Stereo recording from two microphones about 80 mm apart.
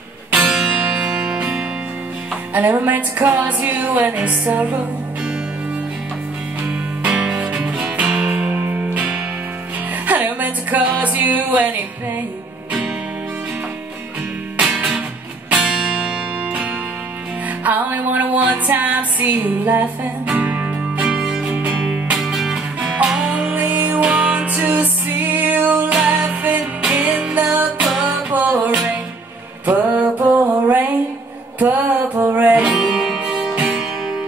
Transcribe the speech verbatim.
I never meant to cause you any sorrow. I never meant to cause you any pain. I only wanted one time to see you laughing. Only want to see you laughing in the purple rain, purple rain, purple rain.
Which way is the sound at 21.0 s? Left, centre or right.
Centre.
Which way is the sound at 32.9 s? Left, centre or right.
Centre.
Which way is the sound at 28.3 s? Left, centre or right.
Right.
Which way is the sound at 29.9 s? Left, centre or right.
Right.